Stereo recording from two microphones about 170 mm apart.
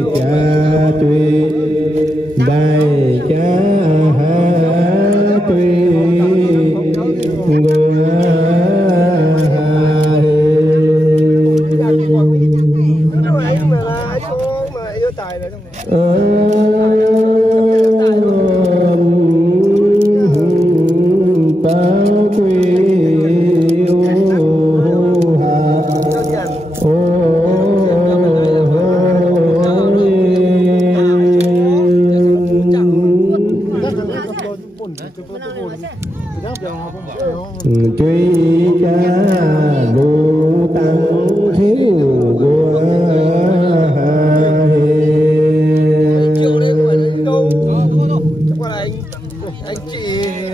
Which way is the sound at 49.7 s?
25° left (ahead or behind).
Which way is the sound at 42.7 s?
40° right (ahead or behind).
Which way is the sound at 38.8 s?
70° right (ahead or behind).